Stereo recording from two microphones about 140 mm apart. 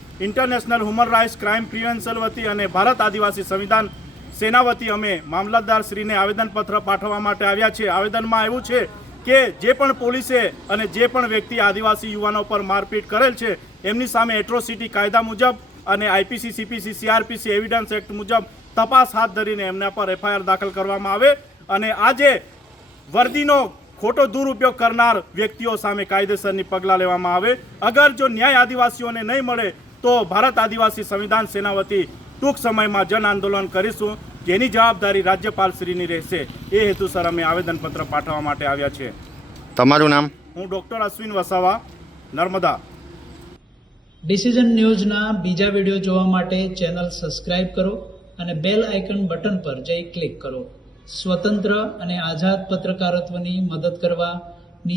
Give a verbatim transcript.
International human rights crime prevention વતી અને ભારત આદિવાસી સંવિધાન સેના વતી અમે મામલતદાર શ્રીને આવેદનપત્ર પાઠવવા માટે આવ્યા છીએ। આવેદનમાં એવું છે કે જે પણ પોલીસે અને જે પણ વ્યક્તિ આદિવાસી યુવાનો પર મારપીટ કરેલ છે એમની સામે એટ્રોસિટી કાયદા મુજબ અને IPC, CPC, CrPC evidence act મુજબ તપાસ હાથ ધરીને એમના પર એફઆઈઆર દાખલ કરવામાં આવે અને આજે વર્દીનો ખોટો દુરુપયોગ કરનાર વ્યક્તિઓ સામે કાયદેસરની પગલાં લેવામાં આવે। અગર જો ન્યાય આદિવાસીઓને નહીં મળે તો ભારત આદિવાસી સંવિધાન સેના વતી ટૂંક સમયમાં જન આંદોલન કરીશું, જેની જવાબદારી રાજ્યપાલશ્રીની રહેશે। એ હેતુસર અમે આવેદનપત્ર પાઠવવા માટે આવ્યા છીએ। તમારું નામ? હું ડૉક્ટર અશ્વિન વસાવા, નર્મદા। ડિસિઝન ન્યૂઝના બીજા વિડીયો જોવા માટે ચેનલ સબસ્ક્રાઇબ કરો અને બેલ આઇકન બટન પર જઈ ક્લિક કરો। સ્વતંત્ર અને આઝાદ પત્રકારત્વની મદદ કરવા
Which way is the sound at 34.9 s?
25° left (ahead or behind).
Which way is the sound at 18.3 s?
20° left (ahead or behind).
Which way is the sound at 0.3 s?
20° left (ahead or behind).